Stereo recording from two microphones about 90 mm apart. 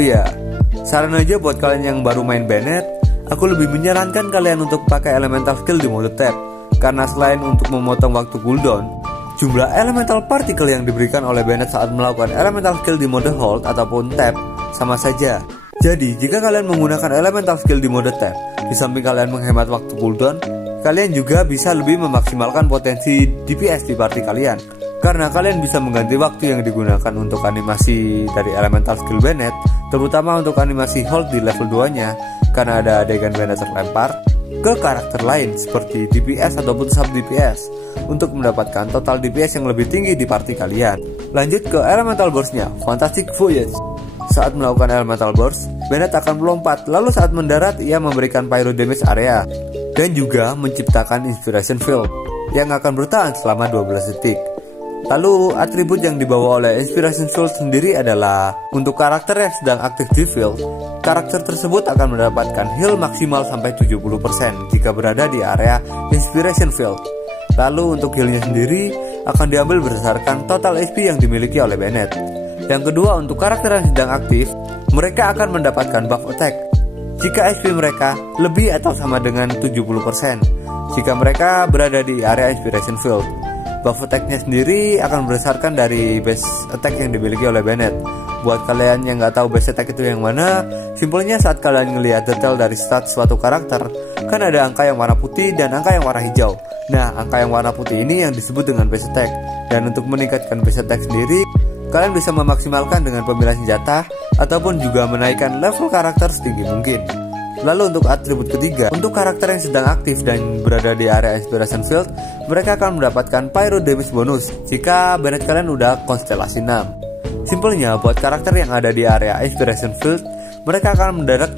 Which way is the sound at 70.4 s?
25° left (ahead or behind).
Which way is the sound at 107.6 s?
35° left (ahead or behind).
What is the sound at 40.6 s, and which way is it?
Speech, 35° left (ahead or behind).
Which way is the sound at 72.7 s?
25° left (ahead or behind).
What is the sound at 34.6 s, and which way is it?
Music, 25° left (ahead or behind).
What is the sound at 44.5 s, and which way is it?
A man's voice, 35° left (ahead or behind).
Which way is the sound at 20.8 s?
30° left (ahead or behind).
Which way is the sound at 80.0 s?
35° left (ahead or behind).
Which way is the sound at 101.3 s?
35° left (ahead or behind).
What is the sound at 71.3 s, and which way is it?
Music, 30° left (ahead or behind).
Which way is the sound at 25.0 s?
25° left (ahead or behind).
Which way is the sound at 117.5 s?
25° left (ahead or behind).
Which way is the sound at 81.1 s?
30° left (ahead or behind).